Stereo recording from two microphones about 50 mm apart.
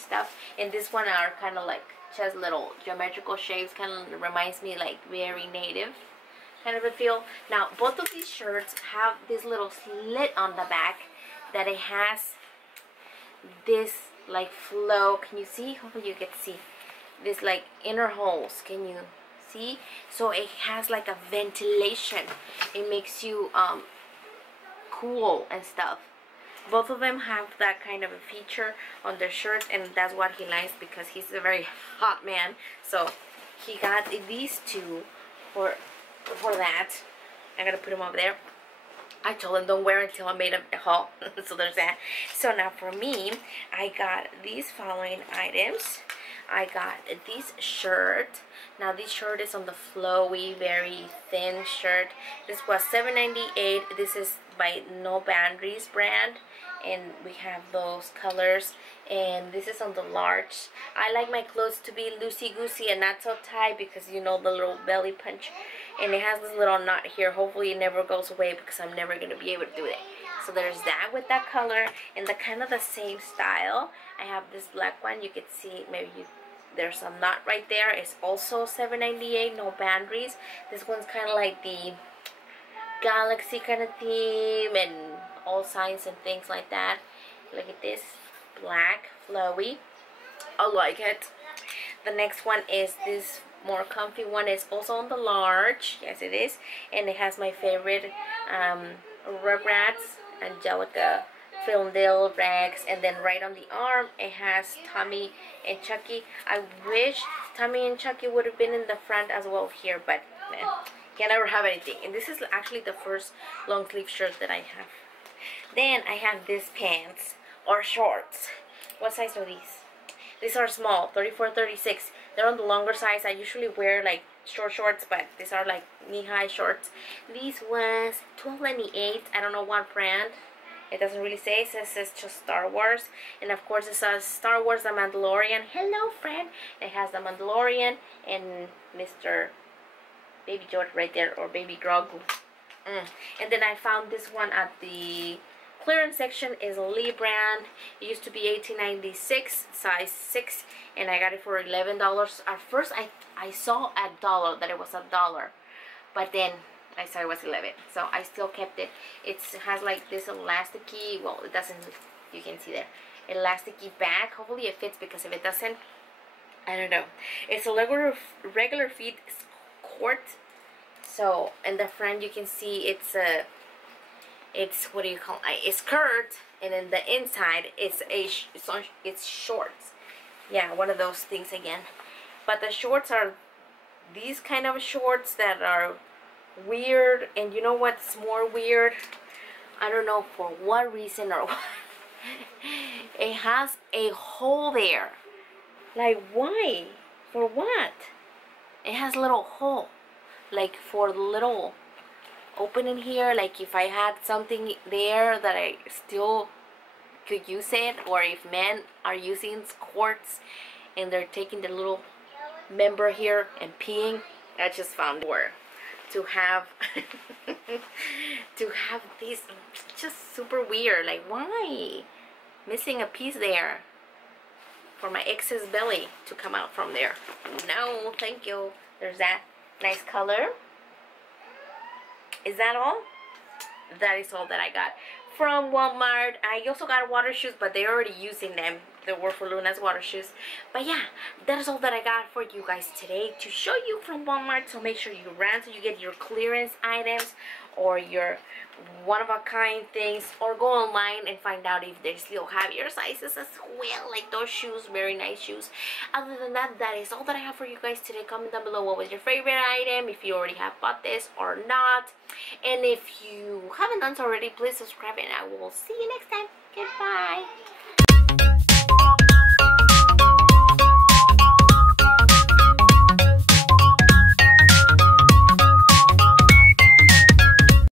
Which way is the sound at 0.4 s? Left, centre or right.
Centre.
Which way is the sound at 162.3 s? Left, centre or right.
Centre.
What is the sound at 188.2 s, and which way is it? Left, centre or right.
A woman's voice, centre.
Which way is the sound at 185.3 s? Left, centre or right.
Centre.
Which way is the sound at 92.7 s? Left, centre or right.
Centre.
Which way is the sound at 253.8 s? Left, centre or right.
Centre.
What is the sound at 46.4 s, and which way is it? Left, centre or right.
A woman's voice, centre.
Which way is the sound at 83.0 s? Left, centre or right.
Centre.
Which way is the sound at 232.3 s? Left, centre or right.
Centre.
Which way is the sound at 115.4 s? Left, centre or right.
Centre.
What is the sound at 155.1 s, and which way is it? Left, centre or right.
Speech, centre.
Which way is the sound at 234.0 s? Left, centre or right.
Centre.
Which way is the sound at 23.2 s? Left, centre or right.
Centre.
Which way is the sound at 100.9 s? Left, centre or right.
Centre.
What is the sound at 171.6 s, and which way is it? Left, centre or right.
A woman's voice, centre.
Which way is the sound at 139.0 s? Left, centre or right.
Left.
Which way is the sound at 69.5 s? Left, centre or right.
Centre.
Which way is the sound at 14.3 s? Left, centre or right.
Centre.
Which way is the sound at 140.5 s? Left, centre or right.
Left.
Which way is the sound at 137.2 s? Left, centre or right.
Left.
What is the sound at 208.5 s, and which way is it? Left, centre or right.
A woman's voice, centre.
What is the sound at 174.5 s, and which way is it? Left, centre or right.
A woman's voice, centre.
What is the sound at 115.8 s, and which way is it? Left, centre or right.
Speech, centre.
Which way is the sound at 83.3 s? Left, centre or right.
Centre.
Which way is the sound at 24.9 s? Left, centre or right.
Centre.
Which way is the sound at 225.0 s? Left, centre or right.
Centre.